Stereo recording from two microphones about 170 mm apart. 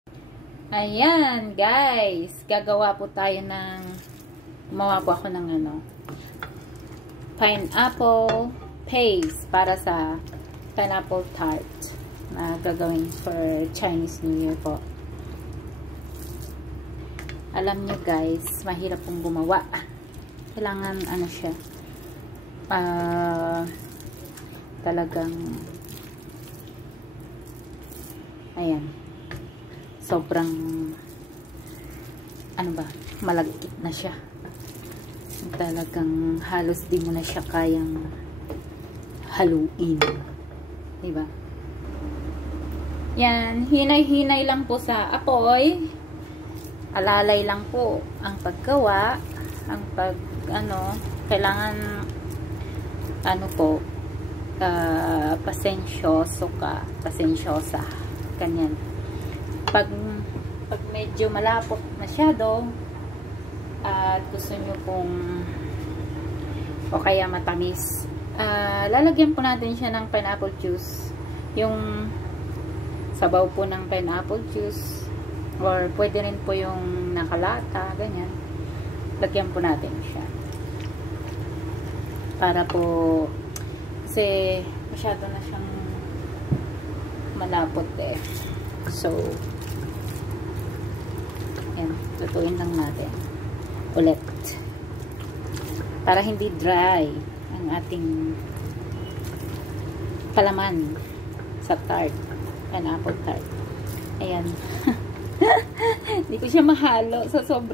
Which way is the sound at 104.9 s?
20° left (ahead or behind).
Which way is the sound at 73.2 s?
30° left (ahead or behind).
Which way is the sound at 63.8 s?
30° left (ahead or behind).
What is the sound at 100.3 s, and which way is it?
Speech, 30° left (ahead or behind).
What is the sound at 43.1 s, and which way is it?
A woman's voice, 15° left (ahead or behind).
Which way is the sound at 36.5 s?
20° left (ahead or behind).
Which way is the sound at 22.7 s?
20° left (ahead or behind).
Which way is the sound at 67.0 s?
15° left (ahead or behind).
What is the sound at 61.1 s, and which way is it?
A woman's voice, 20° left (ahead or behind).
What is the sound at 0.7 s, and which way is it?
A woman's voice, 25° left (ahead or behind).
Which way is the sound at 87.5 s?
20° left (ahead or behind).